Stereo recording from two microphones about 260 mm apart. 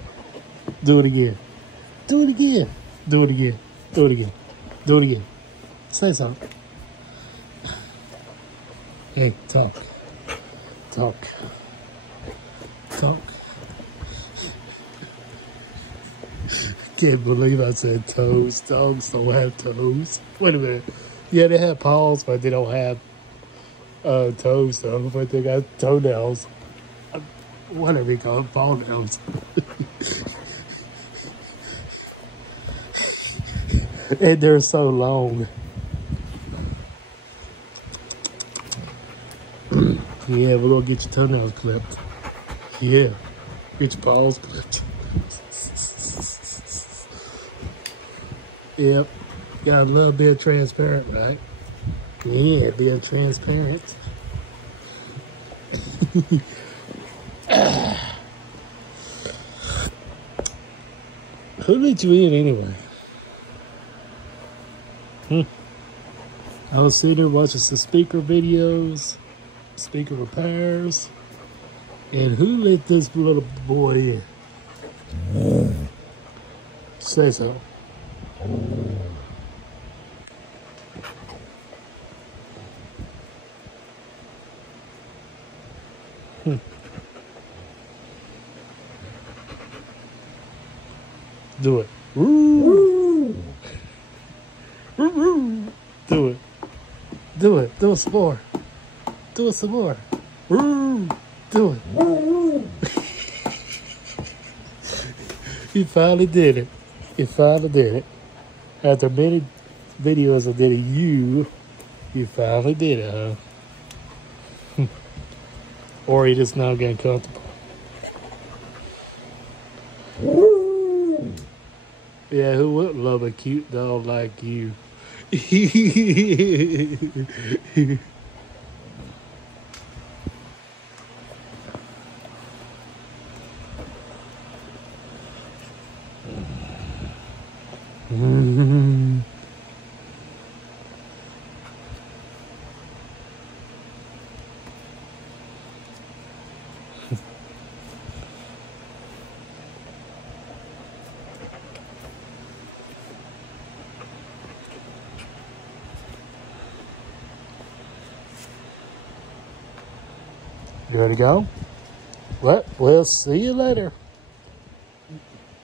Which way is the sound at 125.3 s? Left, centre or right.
Centre.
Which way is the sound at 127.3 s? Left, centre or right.
Centre.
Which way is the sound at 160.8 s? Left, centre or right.
Centre.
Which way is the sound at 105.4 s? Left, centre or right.
Centre.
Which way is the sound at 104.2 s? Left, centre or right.
Left.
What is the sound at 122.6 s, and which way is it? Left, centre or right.
Speech, centre.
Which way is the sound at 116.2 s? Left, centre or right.
Centre.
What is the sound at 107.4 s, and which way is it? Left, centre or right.
Speech, centre.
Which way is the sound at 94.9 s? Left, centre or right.
Centre.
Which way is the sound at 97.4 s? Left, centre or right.
Centre.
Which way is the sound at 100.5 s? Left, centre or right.
Centre.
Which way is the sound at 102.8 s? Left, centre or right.
Centre.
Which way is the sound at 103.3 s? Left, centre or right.
Centre.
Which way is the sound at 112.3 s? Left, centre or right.
Centre.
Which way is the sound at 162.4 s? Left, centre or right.
Centre.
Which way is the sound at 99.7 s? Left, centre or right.
Right.